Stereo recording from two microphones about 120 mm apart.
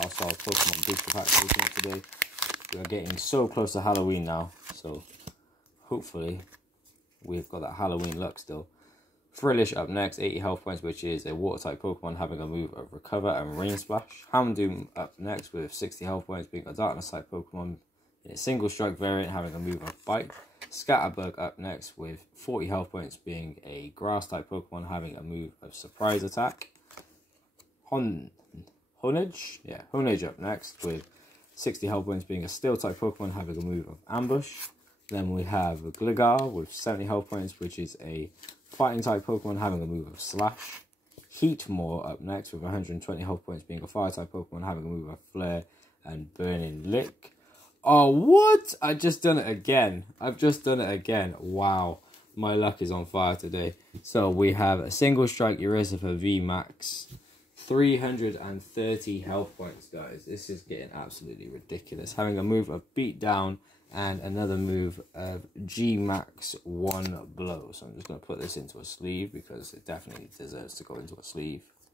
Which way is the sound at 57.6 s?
55° left (ahead or behind).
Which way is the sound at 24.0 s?
35° left (ahead or behind).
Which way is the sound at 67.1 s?
25° left (ahead or behind).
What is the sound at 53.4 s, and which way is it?
Speech, 30° left (ahead or behind).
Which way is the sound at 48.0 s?
15° left (ahead or behind).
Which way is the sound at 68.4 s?
20° left (ahead or behind).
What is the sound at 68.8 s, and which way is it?
Speech, 30° left (ahead or behind).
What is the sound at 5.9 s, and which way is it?
Speech, 30° left (ahead or behind).